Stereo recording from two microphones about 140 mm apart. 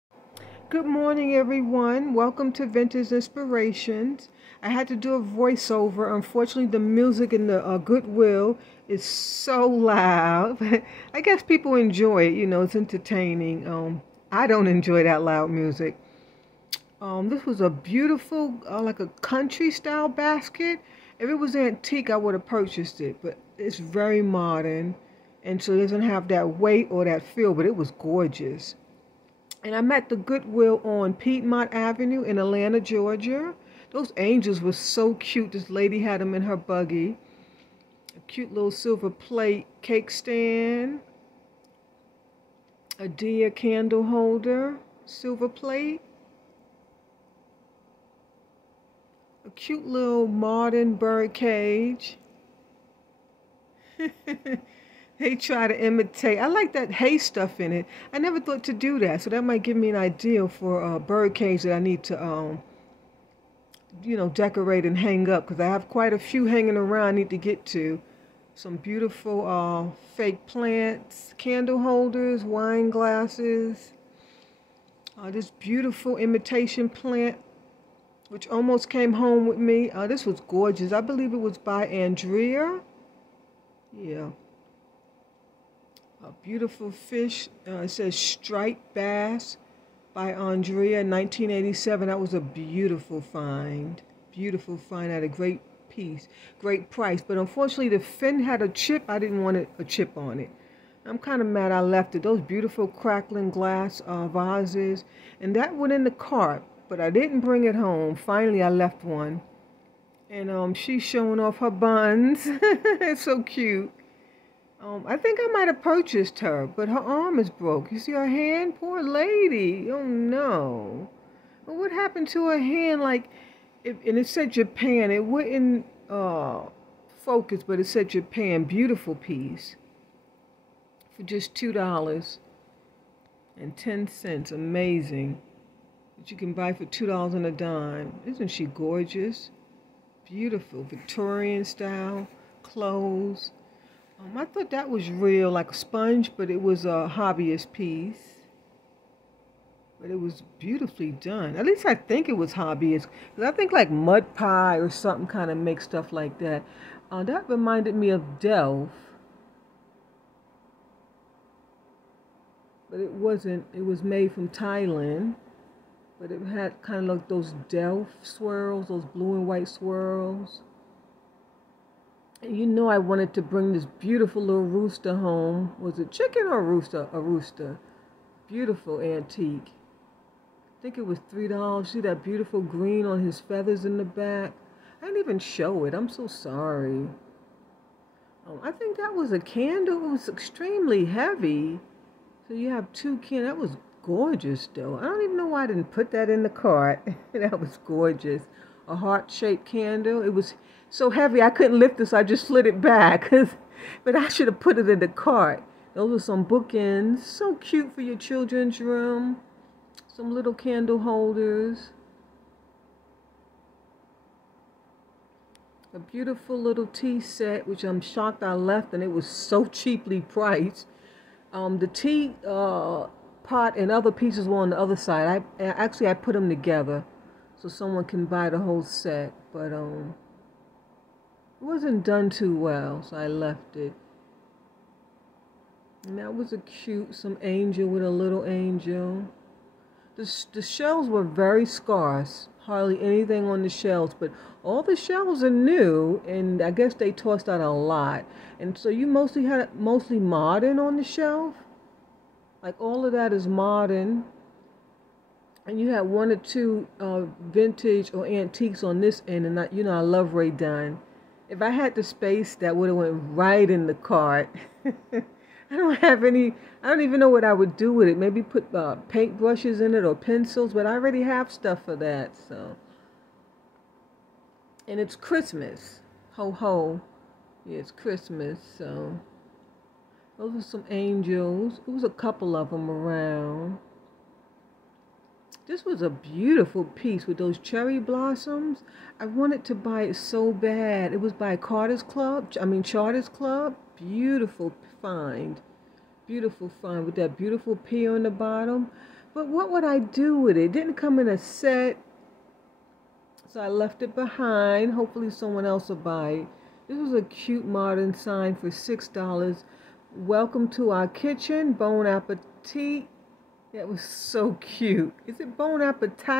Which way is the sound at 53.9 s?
5° left (ahead or behind).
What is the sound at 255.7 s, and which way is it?
Speech, 5° right (ahead or behind).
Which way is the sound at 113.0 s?
Centre (ahead or behind).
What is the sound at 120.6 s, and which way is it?
Speech, 15° left (ahead or behind).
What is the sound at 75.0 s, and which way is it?
Speech, 5° left (ahead or behind).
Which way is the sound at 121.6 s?
Centre (ahead or behind).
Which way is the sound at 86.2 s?
5° left (ahead or behind).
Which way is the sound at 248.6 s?
5° right (ahead or behind).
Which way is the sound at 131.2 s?
Centre (ahead or behind).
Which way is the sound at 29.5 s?
5° left (ahead or behind).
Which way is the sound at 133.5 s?
Centre (ahead or behind).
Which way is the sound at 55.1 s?
5° left (ahead or behind).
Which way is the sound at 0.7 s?
Centre (ahead or behind).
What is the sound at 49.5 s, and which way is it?
Speech, centre (ahead or behind).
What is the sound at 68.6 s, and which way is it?
Speech, centre (ahead or behind).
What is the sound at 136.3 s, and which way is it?
Speech, centre (ahead or behind).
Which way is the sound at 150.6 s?
Centre (ahead or behind).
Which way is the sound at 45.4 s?
Centre (ahead or behind).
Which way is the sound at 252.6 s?
5° right (ahead or behind).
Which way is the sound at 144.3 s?
Centre (ahead or behind).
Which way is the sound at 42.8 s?
Centre (ahead or behind).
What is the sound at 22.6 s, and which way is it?
Speech, 5° right (ahead or behind).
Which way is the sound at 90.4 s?
Centre (ahead or behind).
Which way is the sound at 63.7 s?
Centre (ahead or behind).